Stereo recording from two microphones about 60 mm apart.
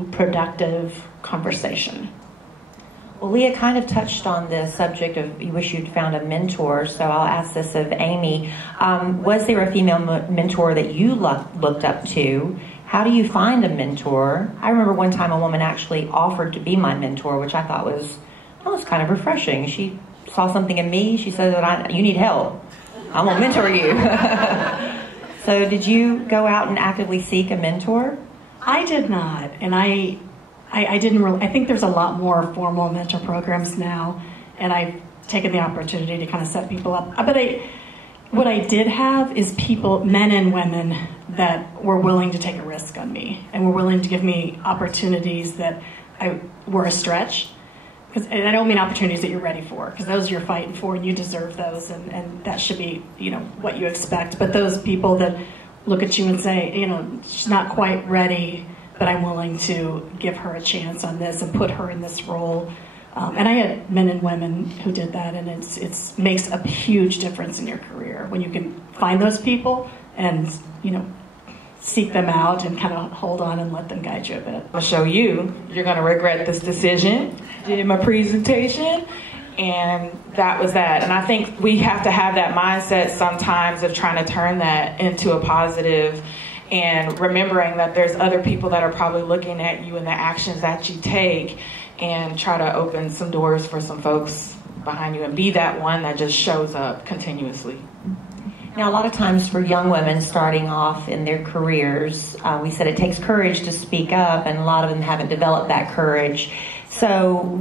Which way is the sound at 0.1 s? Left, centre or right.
Left.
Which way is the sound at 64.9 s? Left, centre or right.
Left.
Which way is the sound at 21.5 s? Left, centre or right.
Left.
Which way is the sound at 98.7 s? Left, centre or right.
Left.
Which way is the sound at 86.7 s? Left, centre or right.
Left.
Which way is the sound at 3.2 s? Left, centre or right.
Left.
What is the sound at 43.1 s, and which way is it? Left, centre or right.
Speech, left.